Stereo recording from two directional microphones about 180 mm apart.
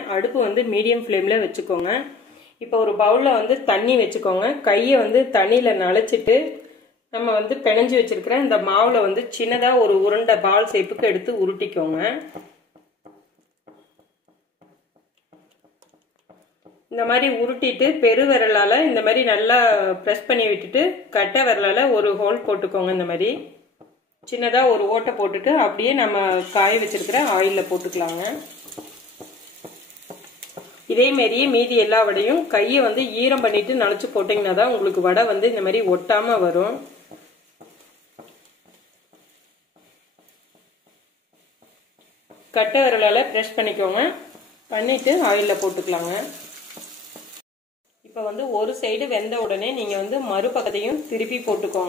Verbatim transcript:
அடுப்பு வந்து மீடியம் ஃப்ளேமில் வச்சுக்கோங்க. இப்போ ஒரு பவுலில் வந்து தண்ணி வச்சுக்கோங்க. கையை வந்து தண்ணியில் நனைச்சிட்டு நம்ம வந்து பிணைஞ்சி வச்சுருக்கிற இந்த மாவில் வந்து சின்னதாக ஒரு உருண்டை பால் ஷேப்புக்கு எடுத்து உருட்டிக்கோங்க. இந்த மாதிரி உருட்டிட்டு பெரு விரலால் இந்த மாதிரி நல்லா ப்ரெஸ் பண்ணி விட்டுட்டு கட்டை விரலால் ஒரு ஹோல் போட்டுக்கோங்க. இந்த மாதிரி சின்னதாக ஒரு ஓட்டை போட்டுட்டு அப்படியே நம்ம காய வச்சிருக்கிற ஆயிலில் போட்டுக்கலாங்க. இதே மாதிரியே மீதி எல்லா வடையும் கையை வந்து ஈரம் பண்ணிட்டு நனைச்சு போட்டிங்கன்னா தான் உங்களுக்கு வடை வந்து இந்த மாதிரி ஒட்டாமல் வரும். கட்டை விரலால் ப்ரெஸ் பண்ணிக்கோங்க. பண்ணிவிட்டு ஆயிலில் போட்டுக்கலாங்க. இப்போ வந்து ஒரு சைடு வெந்த உடனே நீங்கள் வந்து மறுபக்கத்தையும் திருப்பி போட்டுக்கோங்க.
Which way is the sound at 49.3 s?
Centre (ahead or behind).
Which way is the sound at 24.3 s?
25° left (ahead or behind).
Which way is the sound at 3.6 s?
30° left (ahead or behind).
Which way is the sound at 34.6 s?
20° left (ahead or behind).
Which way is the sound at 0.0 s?
35° left (ahead or behind).